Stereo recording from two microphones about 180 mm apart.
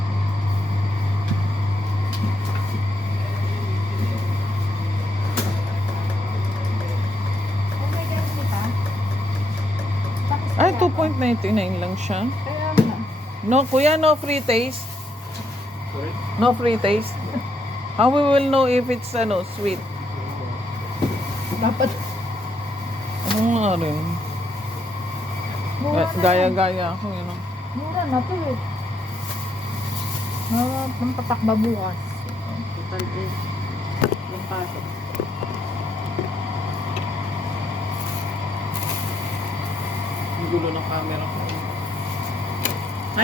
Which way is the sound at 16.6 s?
30° right (ahead or behind).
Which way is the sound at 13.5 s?
40° right (ahead or behind).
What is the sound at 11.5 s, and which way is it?
Speech, 35° right (ahead or behind).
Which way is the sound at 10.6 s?
40° right (ahead or behind).